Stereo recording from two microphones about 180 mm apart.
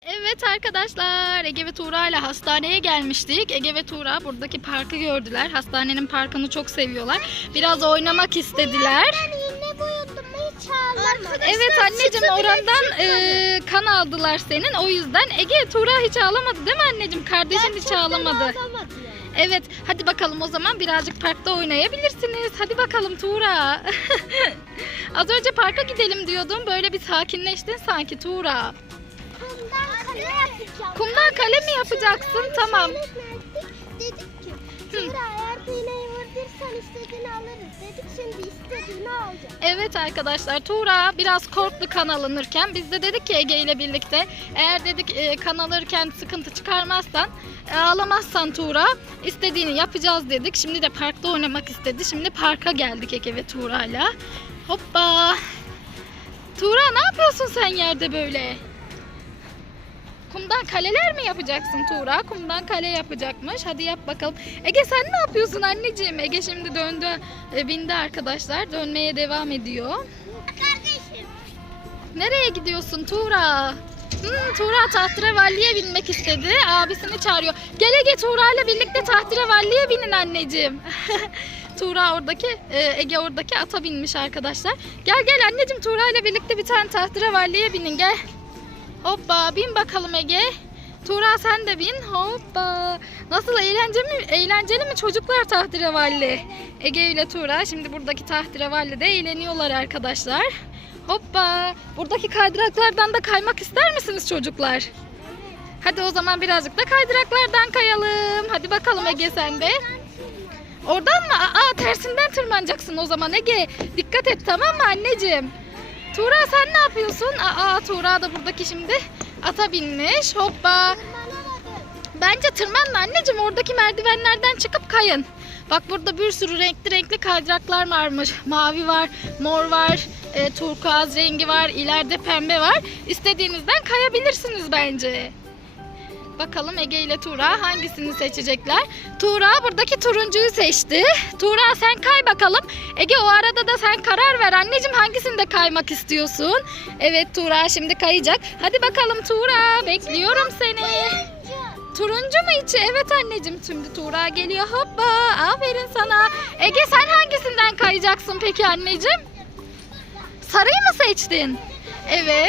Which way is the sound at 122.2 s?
5° right (ahead or behind).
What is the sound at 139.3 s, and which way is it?
A woman's voice, 5° right (ahead or behind).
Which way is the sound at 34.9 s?
5° right (ahead or behind).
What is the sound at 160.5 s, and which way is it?
A woman's voice, 15° right (ahead or behind).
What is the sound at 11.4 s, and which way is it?
Speech, centre (ahead or behind).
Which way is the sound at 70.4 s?
65° right (ahead or behind).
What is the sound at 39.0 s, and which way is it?
Speech, 15° right (ahead or behind).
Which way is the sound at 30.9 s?
Centre (ahead or behind).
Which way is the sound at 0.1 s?
Centre (ahead or behind).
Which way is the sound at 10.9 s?
65° right (ahead or behind).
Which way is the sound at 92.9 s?
10° right (ahead or behind).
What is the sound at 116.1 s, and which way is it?
A woman's voice, 5° right (ahead or behind).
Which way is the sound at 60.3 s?
Centre (ahead or behind).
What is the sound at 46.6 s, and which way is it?
Speech, 10° right (ahead or behind).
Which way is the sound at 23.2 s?
5° right (ahead or behind).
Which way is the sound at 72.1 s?
5° right (ahead or behind).